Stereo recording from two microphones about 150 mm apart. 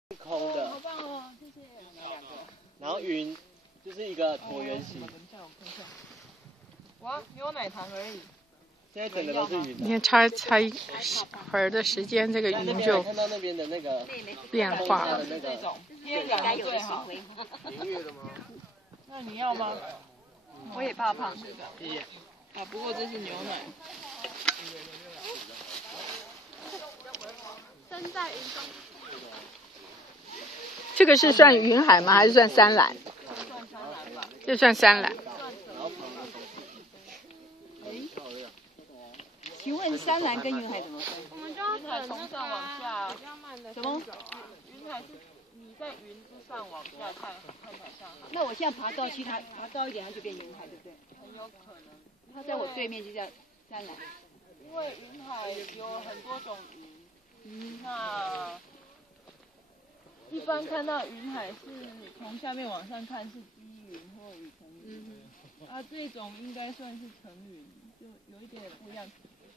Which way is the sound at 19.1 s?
30° right (ahead or behind).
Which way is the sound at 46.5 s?
5° left (ahead or behind).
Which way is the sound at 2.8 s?
55° right (ahead or behind).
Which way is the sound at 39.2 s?
50° left (ahead or behind).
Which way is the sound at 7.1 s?
5° left (ahead or behind).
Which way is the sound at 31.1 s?
25° left (ahead or behind).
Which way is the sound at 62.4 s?
30° left (ahead or behind).